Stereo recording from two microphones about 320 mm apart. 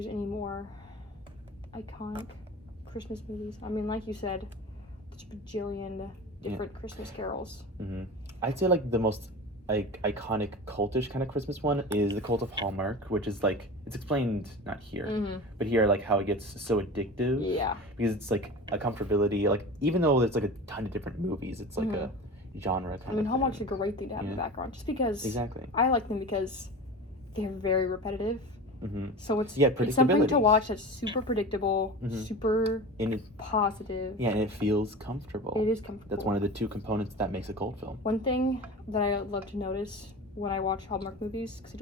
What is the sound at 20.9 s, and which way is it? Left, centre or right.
Speech, centre.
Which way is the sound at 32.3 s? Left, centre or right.
Centre.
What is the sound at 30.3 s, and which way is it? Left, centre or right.
A woman's voice, centre.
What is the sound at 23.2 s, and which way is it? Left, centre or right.
A woman's voice, centre.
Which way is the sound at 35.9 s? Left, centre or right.
Left.